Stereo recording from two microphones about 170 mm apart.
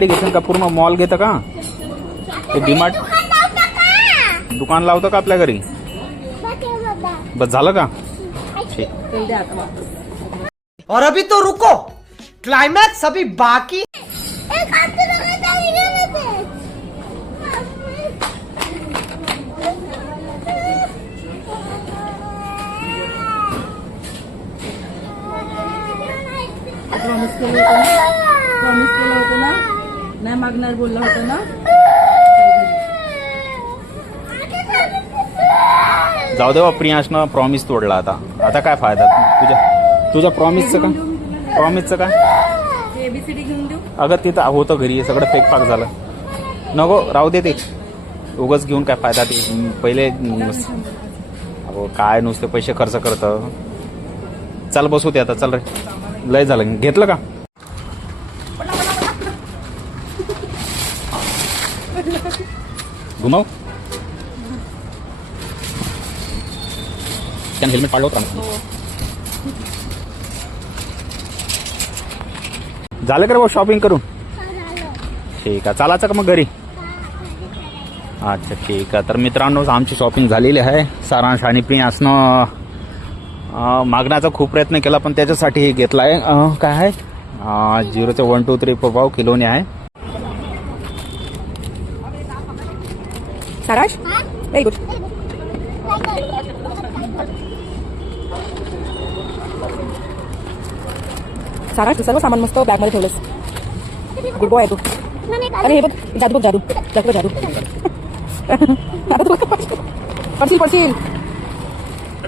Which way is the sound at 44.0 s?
10° left (ahead or behind).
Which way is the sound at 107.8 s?
15° left (ahead or behind).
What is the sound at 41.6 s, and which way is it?
A man's voice, 15° left (ahead or behind).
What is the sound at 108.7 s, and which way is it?
A woman's voice, 30° left (ahead or behind).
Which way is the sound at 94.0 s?
25° left (ahead or behind).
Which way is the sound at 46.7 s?
10° left (ahead or behind).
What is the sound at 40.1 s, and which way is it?
Speech, 30° left (ahead or behind).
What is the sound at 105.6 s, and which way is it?
Speech, 35° left (ahead or behind).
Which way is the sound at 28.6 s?
10° left (ahead or behind).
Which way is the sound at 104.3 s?
15° left (ahead or behind).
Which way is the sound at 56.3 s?
25° left (ahead or behind).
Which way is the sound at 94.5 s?
10° left (ahead or behind).